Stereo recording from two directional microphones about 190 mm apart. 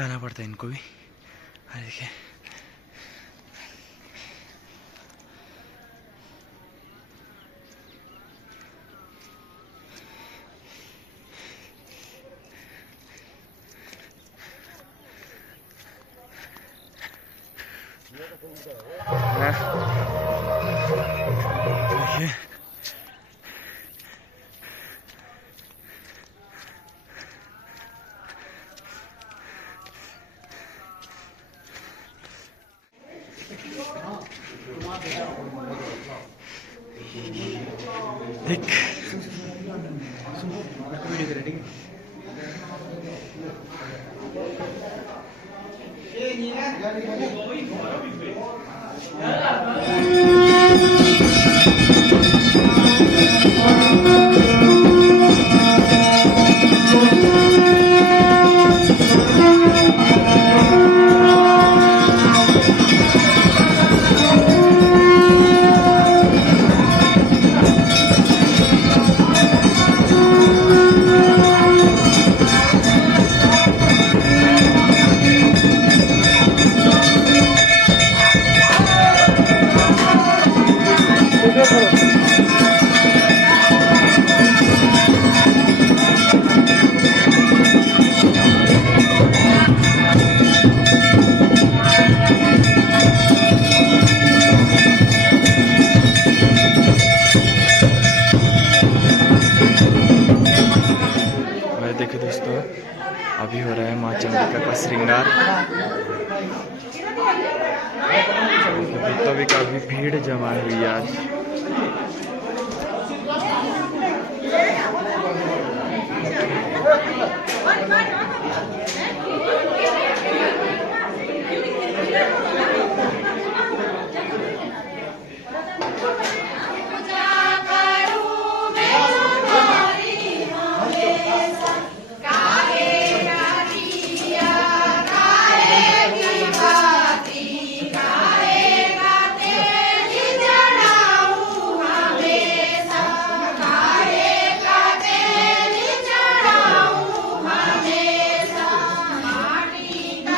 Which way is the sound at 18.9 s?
15° right (ahead or behind).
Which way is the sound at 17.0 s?
5° right (ahead or behind).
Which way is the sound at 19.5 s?
20° right (ahead or behind).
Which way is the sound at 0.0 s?
Centre (ahead or behind).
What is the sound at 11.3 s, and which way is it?
Sniff, centre (ahead or behind).